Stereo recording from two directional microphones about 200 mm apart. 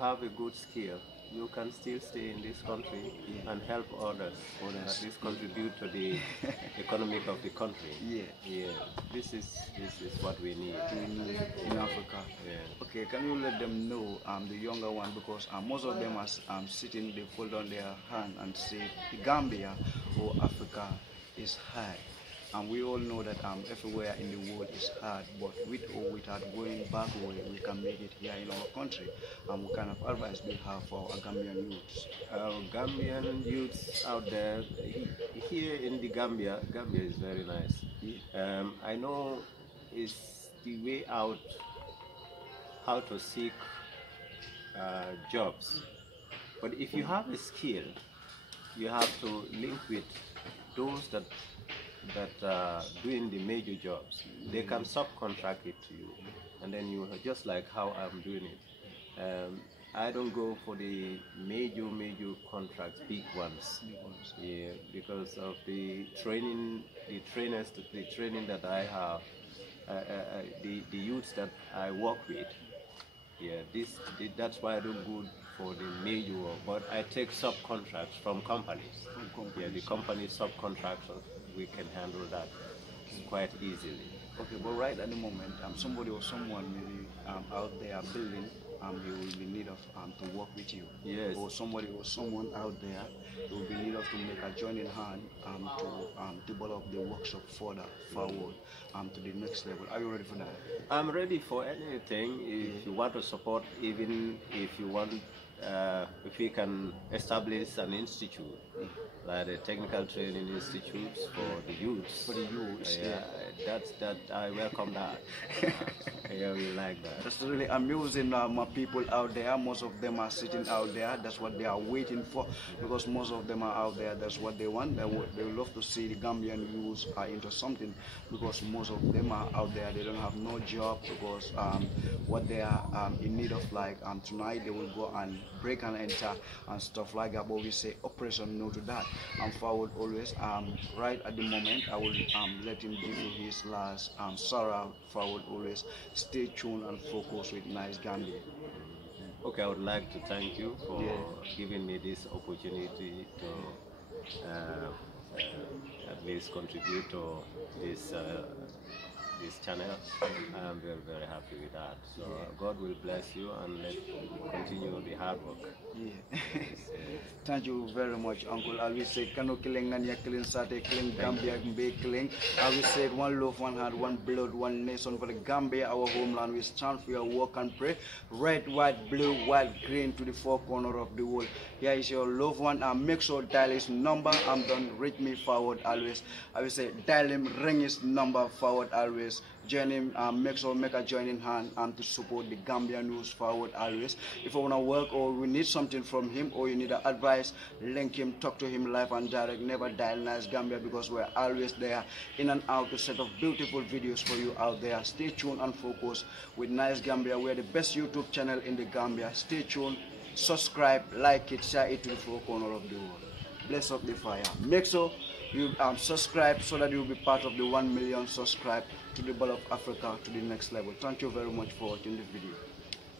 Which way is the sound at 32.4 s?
10° right (ahead or behind).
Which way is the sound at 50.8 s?
10° right (ahead or behind).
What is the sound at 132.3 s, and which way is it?
Speech, 5° left (ahead or behind).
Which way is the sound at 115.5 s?
5° left (ahead or behind).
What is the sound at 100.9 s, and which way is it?
Speech, 10° right (ahead or behind).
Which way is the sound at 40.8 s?
10° right (ahead or behind).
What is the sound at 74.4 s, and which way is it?
Speech, 10° right (ahead or behind).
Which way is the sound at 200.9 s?
5° left (ahead or behind).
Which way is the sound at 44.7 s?
10° right (ahead or behind).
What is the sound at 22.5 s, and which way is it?
Speech, 5° left (ahead or behind).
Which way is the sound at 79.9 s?
10° right (ahead or behind).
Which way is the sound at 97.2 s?
5° left (ahead or behind).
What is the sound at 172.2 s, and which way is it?
Speech, 50° left (ahead or behind).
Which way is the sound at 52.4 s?
10° right (ahead or behind).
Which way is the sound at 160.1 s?
50° left (ahead or behind).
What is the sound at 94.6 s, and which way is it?
Speech, 5° left (ahead or behind).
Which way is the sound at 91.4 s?
5° left (ahead or behind).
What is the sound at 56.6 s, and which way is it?
Speech, 10° right (ahead or behind).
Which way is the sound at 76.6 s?
10° right (ahead or behind).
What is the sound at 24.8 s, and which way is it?
Speech, 5° left (ahead or behind).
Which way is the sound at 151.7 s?
10° right (ahead or behind).